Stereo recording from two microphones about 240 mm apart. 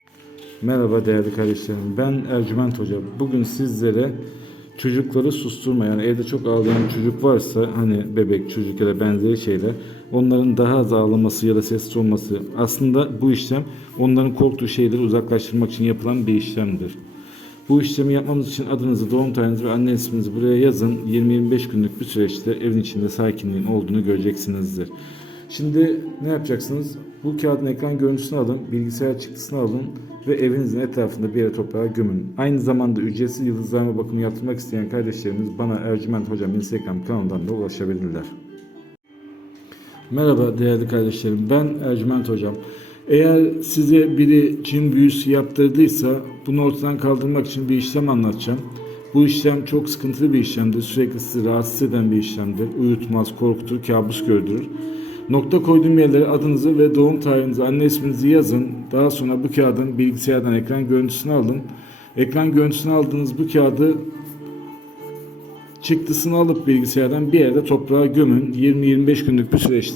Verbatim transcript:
Merhaba değerli kardeşlerim, ben Ercüment Hoca. Bugün sizlere çocukları susturma, yani evde çok ağlayan çocuk varsa, hani bebek, çocuk ya da benzeri şeyler, onların daha az ağlaması ya da sessiz olması, aslında bu işlem onların korktuğu şeyleri uzaklaştırmak için yapılan bir işlemdir. Bu işlemi yapmamız için adınızı, doğum tarihinizi ve anne isminizi buraya yazın. yirmi yirmi beş günlük bir süreçte evin içinde sakinliğin olduğunu göreceksinizdir. Şimdi ne yapacaksınız? Bu kağıdın ekran görüntüsünü alın, bilgisayar çıktısını alın ve evinizin etrafında bir yere toprağa gömün. Aynı zamanda ücretsiz yıldızlarma bakımı yaptırmak isteyen kardeşlerimiz bana Ercüment Hocam Instagram kanalından da ulaşabilirler. Merhaba değerli kardeşlerim, ben Ercüment Hocam. Eğer size biri cin büyüsü yaptırdıysa bunu ortadan kaldırmak için bir işlem anlatacağım. Bu işlem çok sıkıntılı bir işlemdir. Sürekli sizi rahatsız eden bir işlemdir. Uyutmaz, korkutur, kabus gördürür. Nokta koyduğum yerlere adınızı ve doğum tarihinizi, anne isminizi yazın. Daha sonra bu kağıdın bilgisayardan ekran görüntüsünü alın. Ekran görüntüsünü aldığınız bu kağıdı çıktısını alıp bilgisayardan bir yerde toprağa gömün. yirmi yirmi beş günlük bir süreçte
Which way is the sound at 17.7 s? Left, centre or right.
Left.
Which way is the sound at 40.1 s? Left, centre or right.
Left.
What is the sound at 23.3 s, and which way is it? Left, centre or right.
A man's voice, left.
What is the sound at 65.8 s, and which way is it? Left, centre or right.
A man's voice, left.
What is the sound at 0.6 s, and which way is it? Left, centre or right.
A man's voice, centre.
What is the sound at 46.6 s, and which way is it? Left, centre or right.
A man's voice, left.